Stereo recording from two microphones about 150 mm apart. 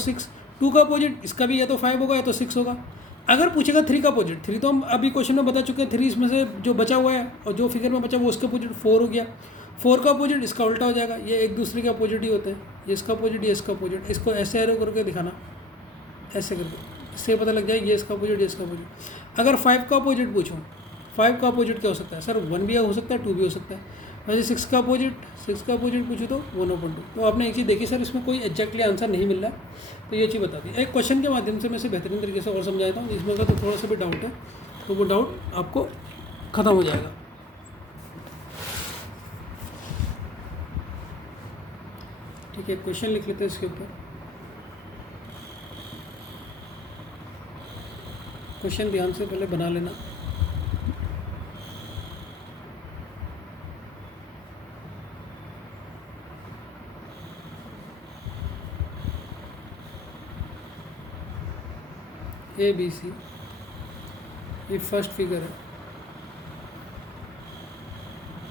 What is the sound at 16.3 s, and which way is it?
A man's voice, 60° left (ahead or behind).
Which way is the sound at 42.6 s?
60° left (ahead or behind).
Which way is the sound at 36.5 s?
30° left (ahead or behind).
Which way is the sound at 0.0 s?
55° left (ahead or behind).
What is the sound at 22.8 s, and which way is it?
Speech, 55° left (ahead or behind).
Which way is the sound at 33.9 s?
50° left (ahead or behind).